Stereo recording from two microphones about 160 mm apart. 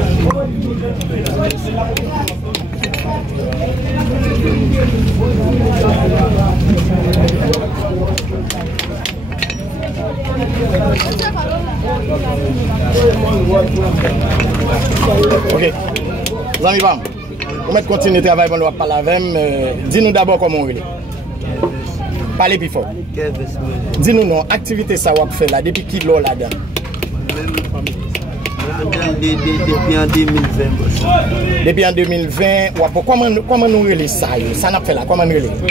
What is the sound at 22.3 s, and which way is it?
Speech, 65° right (ahead or behind).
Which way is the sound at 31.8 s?
60° right (ahead or behind).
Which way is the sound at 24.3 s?
65° right (ahead or behind).